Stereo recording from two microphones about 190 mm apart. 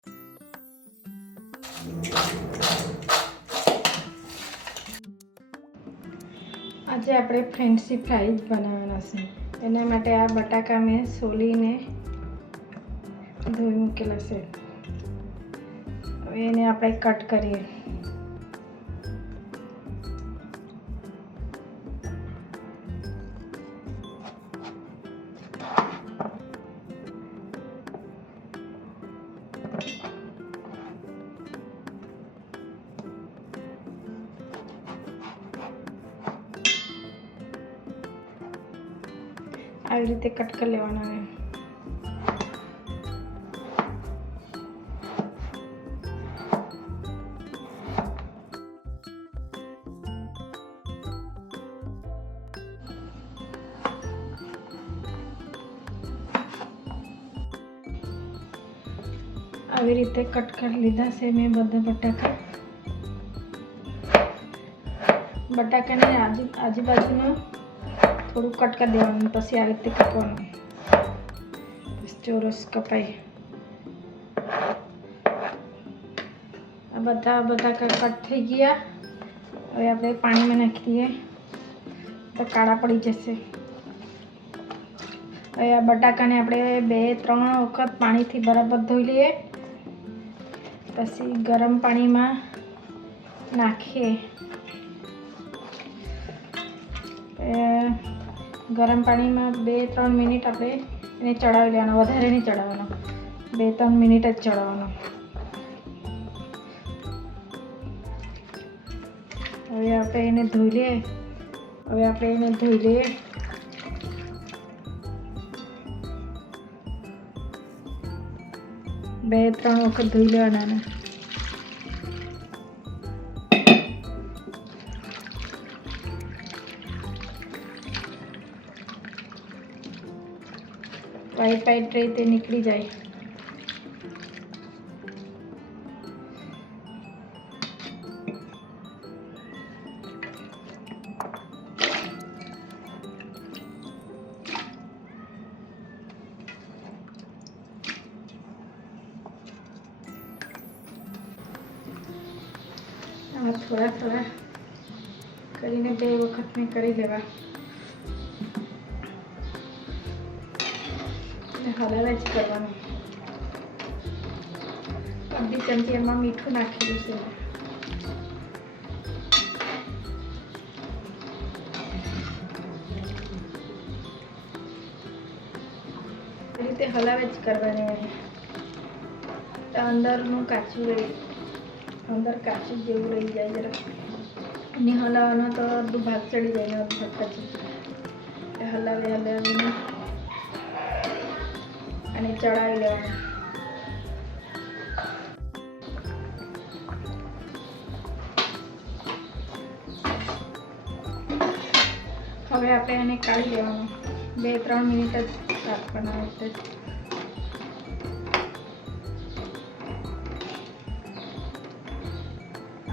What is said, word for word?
આજે આપણે fancy fries બનાવવાના છે. એના માટે આ બટાકા મેં સોલીને ધોઈ મૂકેલા છે. હવે એને આપણે કટ કરીએ. આવી રીતે કટ કરી લેવાના છે. આવી રીતે કટ કરી લીધા છે મેં બધા બટાકા. બટાકાની આજુ આજુબાજુનો થોડું કટ કરી દેવાનું, પછી આ રીતે કાપવાનું. ચોરસ કપાઈ. આ બધા બટાકા કટ થઈ ગયા. હવે આપણે પાણીમાં નાખી દઈએ તો કાળા પડી જશે. હવે આ બટાકાને આપણે બે ત્રણ વખત પાણીથી બરાબર ધોઈ લઈએ. પછી ગરમ પાણીમાં નાખીએ. ગરમ પાણીમાં બે ત્રણ મિનિટ આપણે એને ચડાવી લેવાનો. વધારે નહીં ચડાવવાનો, બે ત્રણ મિનિટ જ ચડાવવાનો. હવે આપણે એને ધોઈ લઈએ. હવે આપણે એને ધોઈ લઈએ. બે ત્રણ વખત ધોઈ લેવાના. વાઈટ વાઈટ રહી તે નીકળી જાય. આમાં થોડા થોડા કરીને બે વખત મેં કરી લેવા. હલાવ્યા જ કરવાનું. અડધી ચમચી એમાં મીઠું નાખેલું છે. એ રીતે હલાવ્યા જ કરવાની. અંદરનું કાચું રહી અંદર કાચું જેવું રહી જાય જરા. એને હલાવવાનો તો અડધું ભાગ ચડી જાય. અડધું ભાગ પછી હલાવી હલાવીને અને ચડાવી લેવાનું. હવે આપણે એને કાઢી લેવાનું. બે ત્રણ મિનિટ જ શાક બનાવે છે.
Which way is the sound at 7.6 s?
50° left (ahead or behind).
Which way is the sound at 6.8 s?
55° left (ahead or behind).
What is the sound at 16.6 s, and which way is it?
A woman's voice, 35° left (ahead or behind).